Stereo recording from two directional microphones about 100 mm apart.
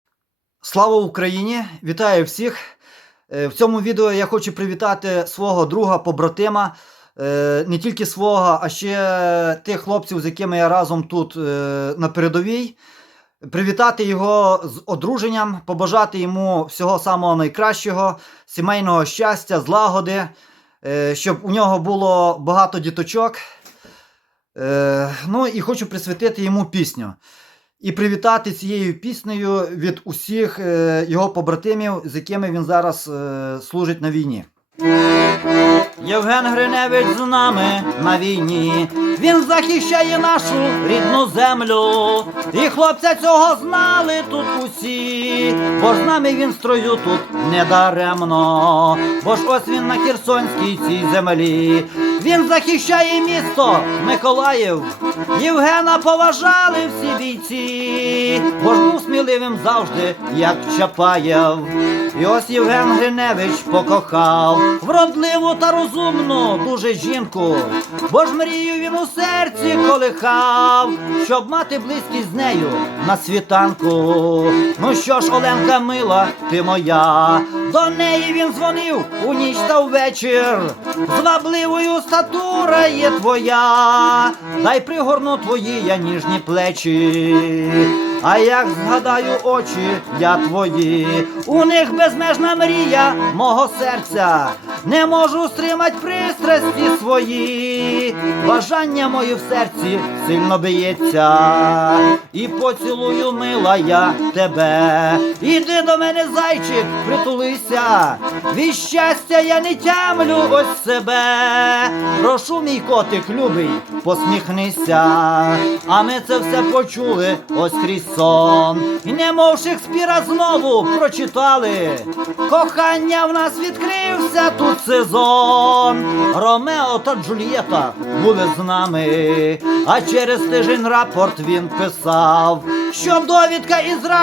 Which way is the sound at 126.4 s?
5° left (ahead or behind).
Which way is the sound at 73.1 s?
5° left (ahead or behind).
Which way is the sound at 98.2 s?
25° right (ahead or behind).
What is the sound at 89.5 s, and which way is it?
Speech, centre (ahead or behind).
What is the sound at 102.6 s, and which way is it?
Speech, centre (ahead or behind).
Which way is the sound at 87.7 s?
35° right (ahead or behind).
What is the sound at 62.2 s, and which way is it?
Speech, centre (ahead or behind).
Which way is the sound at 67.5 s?
35° right (ahead or behind).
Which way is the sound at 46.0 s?
Centre (ahead or behind).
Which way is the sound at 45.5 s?
25° right (ahead or behind).